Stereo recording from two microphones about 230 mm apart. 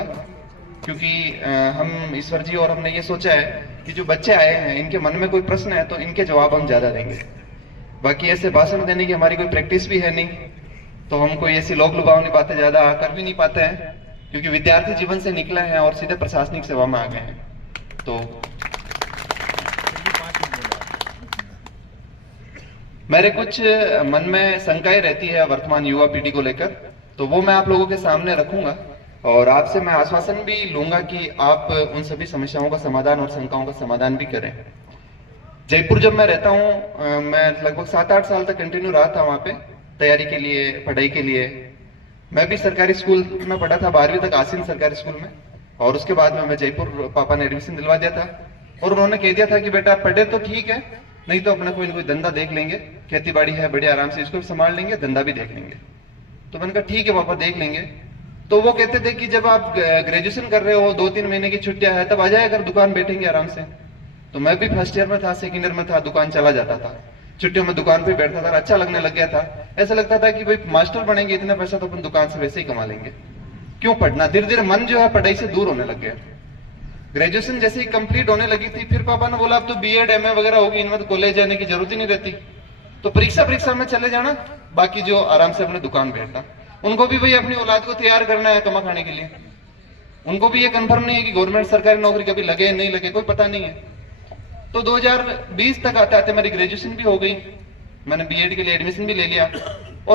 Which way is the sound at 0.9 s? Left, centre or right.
Left.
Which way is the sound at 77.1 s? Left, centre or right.
Left.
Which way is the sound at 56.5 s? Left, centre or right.
Left.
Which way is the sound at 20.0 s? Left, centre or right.
Right.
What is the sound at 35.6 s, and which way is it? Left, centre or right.
A man's voice, left.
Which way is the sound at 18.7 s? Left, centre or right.
Right.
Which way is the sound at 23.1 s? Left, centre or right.
Left.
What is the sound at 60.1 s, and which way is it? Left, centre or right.
Speech, left.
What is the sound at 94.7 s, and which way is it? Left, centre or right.
A man's voice, left.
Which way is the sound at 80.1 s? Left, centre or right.
Left.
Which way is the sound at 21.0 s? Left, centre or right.
Right.